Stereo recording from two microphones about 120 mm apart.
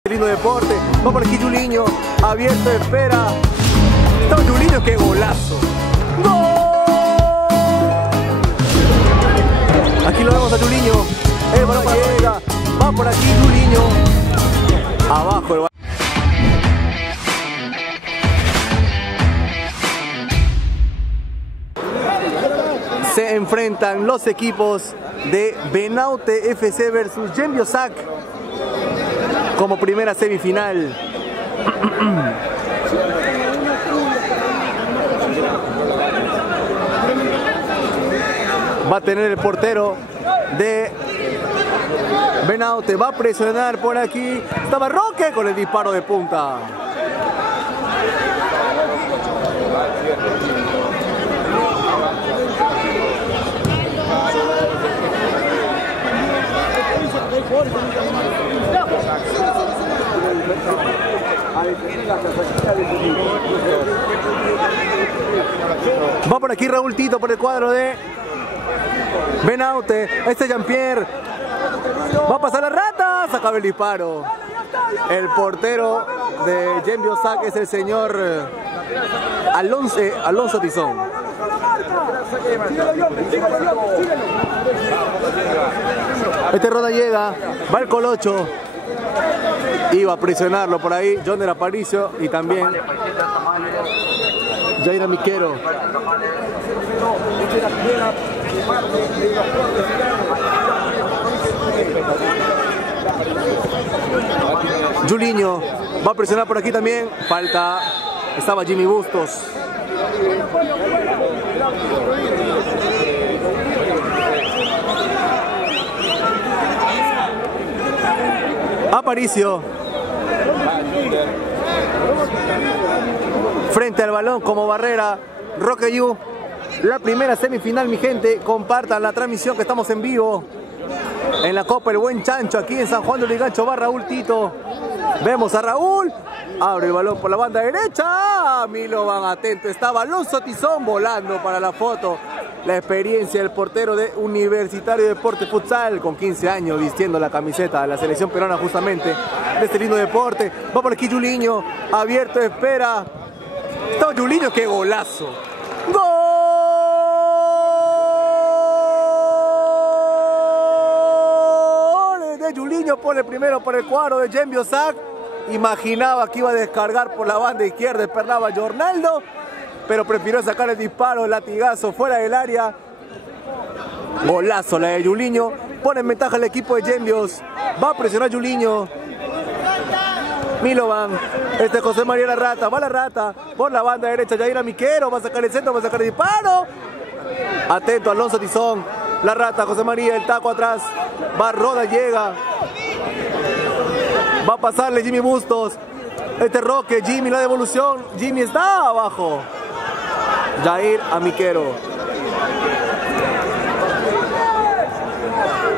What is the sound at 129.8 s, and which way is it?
Speech, 20° right (ahead or behind).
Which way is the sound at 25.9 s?
10° right (ahead or behind).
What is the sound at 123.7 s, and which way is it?
A man's voice, 5° right (ahead or behind).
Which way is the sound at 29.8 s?
5° right (ahead or behind).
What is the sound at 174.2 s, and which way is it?
A man's voice, 15° right (ahead or behind).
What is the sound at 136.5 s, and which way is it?
Speech, 25° right (ahead or behind).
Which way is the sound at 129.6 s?
10° right (ahead or behind).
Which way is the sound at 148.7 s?
15° right (ahead or behind).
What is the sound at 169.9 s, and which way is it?
A man's voice, 5° right (ahead or behind).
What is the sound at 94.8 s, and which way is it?
Speech, 35° right (ahead or behind).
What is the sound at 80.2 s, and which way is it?
Speech, 40° right (ahead or behind).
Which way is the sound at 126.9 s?
20° right (ahead or behind).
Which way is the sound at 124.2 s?
20° right (ahead or behind).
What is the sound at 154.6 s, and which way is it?
Speech, 20° right (ahead or behind).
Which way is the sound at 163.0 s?
15° right (ahead or behind).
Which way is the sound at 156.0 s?
10° right (ahead or behind).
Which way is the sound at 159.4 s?
20° right (ahead or behind).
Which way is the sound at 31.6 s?
10° right (ahead or behind).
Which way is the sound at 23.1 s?
5° right (ahead or behind).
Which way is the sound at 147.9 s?
5° right (ahead or behind).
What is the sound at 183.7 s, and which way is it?
A man's voice, 15° right (ahead or behind).